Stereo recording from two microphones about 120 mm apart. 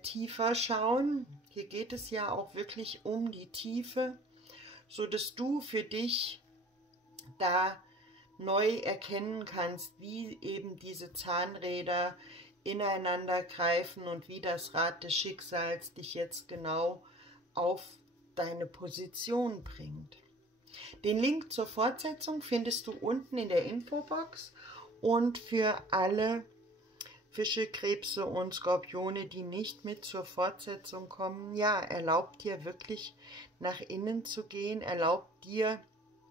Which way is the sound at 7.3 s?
55° right (ahead or behind).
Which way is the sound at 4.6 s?
55° right (ahead or behind).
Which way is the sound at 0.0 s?
55° right (ahead or behind).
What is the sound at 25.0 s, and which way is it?
Speech, 55° right (ahead or behind).